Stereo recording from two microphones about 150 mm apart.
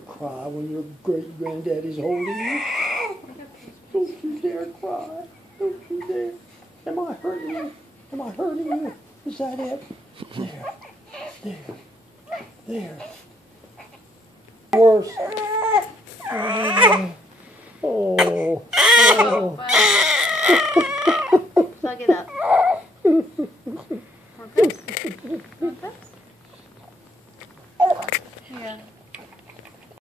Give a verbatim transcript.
Cry when your great granddaddy's holding you. Don't you dare cry. Don't you dare. Am I hurting you? Am I hurting you? Is that it? There. There. There. Worse. Oh. Oh. Oh. Plug it up. Want this? Want this? Yeah.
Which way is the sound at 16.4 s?
30° right (ahead or behind).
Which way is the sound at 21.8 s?
15° left (ahead or behind).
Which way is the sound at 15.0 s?
20° right (ahead or behind).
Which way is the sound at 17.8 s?
10° right (ahead or behind).